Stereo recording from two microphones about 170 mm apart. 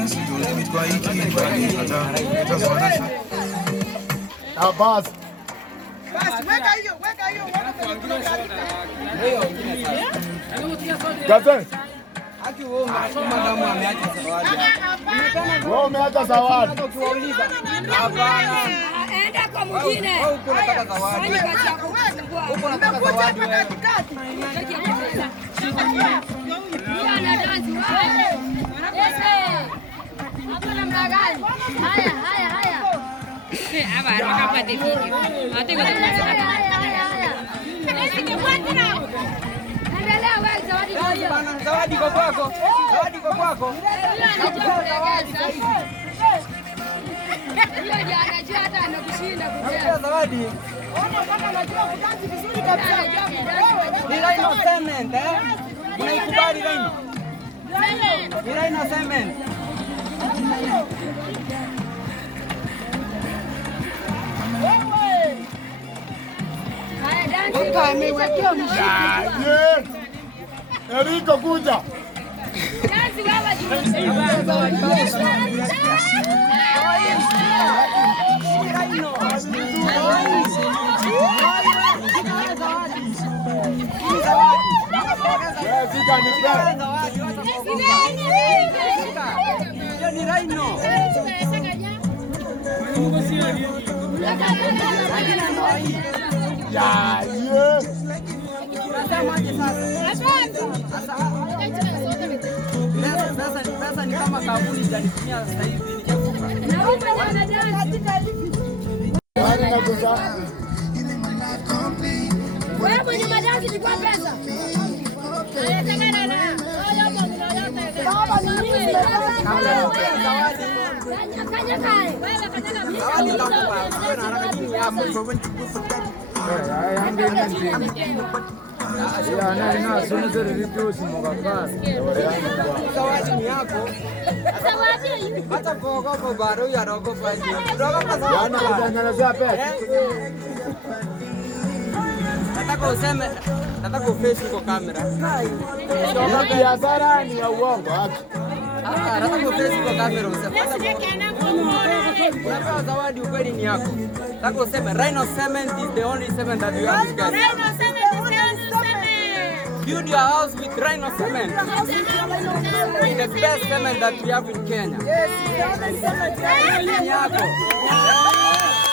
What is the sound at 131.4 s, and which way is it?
Speech, 70° left (ahead or behind).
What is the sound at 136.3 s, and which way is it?
Speech, 20° left (ahead or behind).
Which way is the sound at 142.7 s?
5° left (ahead or behind).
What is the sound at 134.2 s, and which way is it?
Speech, 90° right.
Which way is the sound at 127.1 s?
90° right.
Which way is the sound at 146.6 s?
25° left (ahead or behind).